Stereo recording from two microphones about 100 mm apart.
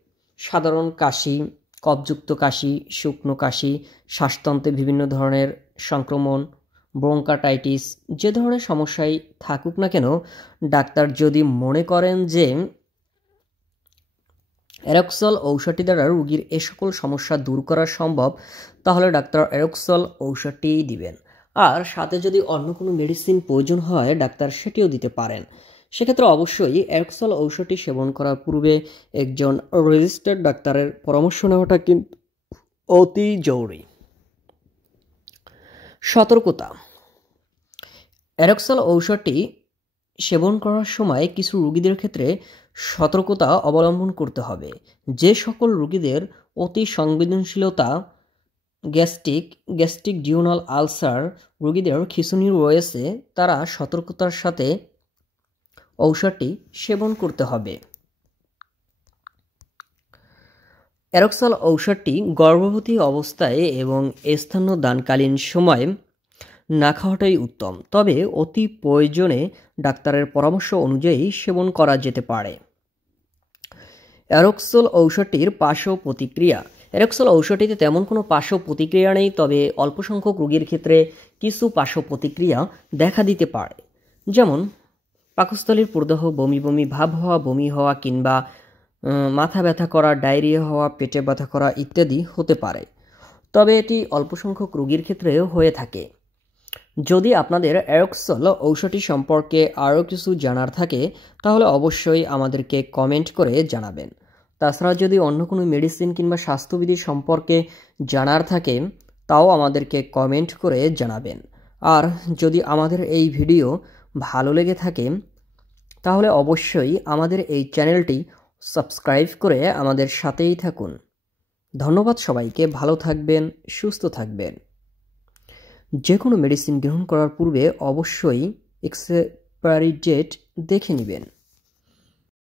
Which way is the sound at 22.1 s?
35° left (ahead or behind).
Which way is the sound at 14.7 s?
55° left (ahead or behind).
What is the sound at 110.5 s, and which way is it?
Speech, 35° left (ahead or behind).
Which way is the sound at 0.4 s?
50° left (ahead or behind).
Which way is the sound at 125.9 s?
25° left (ahead or behind).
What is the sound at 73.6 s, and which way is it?
Speech, 30° left (ahead or behind).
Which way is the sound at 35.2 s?
35° right (ahead or behind).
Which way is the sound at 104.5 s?
25° left (ahead or behind).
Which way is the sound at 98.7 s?
50° left (ahead or behind).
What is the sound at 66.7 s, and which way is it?
Speech, 10° left (ahead or behind).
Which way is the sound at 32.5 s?
30° left (ahead or behind).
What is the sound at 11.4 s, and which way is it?
Speech, 20° left (ahead or behind).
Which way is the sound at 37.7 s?
50° left (ahead or behind).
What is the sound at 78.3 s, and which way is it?
Speech, 10° left (ahead or behind).